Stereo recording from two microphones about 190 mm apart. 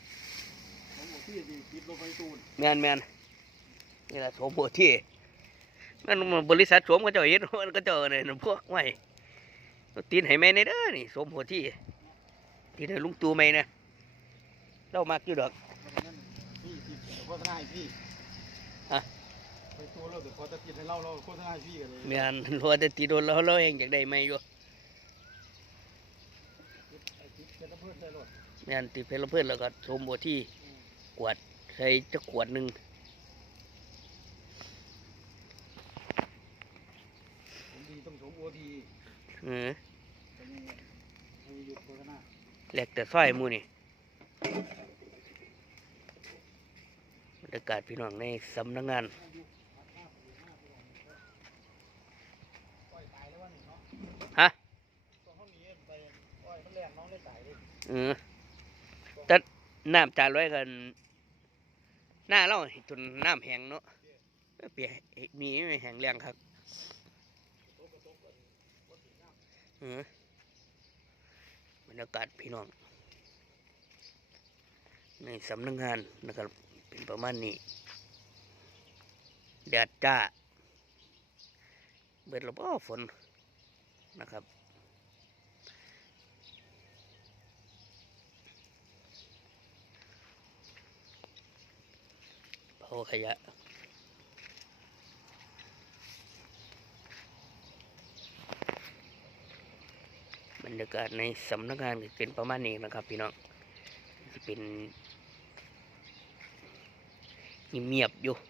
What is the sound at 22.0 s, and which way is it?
Speech, 30° right (ahead or behind).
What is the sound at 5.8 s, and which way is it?
Speech, centre (ahead or behind).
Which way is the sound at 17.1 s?
35° right (ahead or behind).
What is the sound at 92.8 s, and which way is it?
Speech, 25° right (ahead or behind).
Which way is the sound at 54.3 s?
Centre (ahead or behind).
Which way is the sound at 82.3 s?
10° right (ahead or behind).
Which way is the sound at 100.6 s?
5° left (ahead or behind).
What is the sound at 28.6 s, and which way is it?
Speech, 20° right (ahead or behind).